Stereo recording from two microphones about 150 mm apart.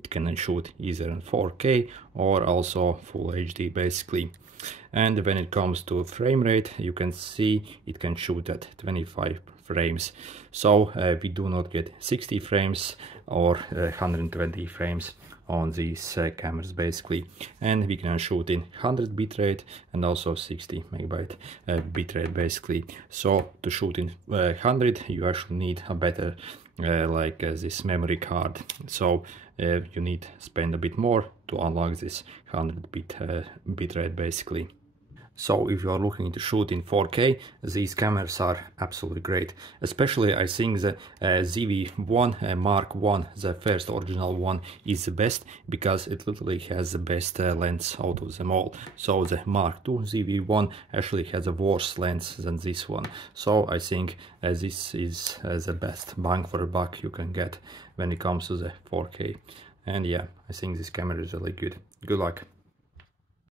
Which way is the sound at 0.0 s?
45° right (ahead or behind).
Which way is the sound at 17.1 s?
45° right (ahead or behind).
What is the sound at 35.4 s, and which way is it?
Speech, 20° right (ahead or behind).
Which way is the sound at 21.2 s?
45° right (ahead or behind).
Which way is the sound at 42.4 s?
40° right (ahead or behind).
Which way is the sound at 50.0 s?
30° right (ahead or behind).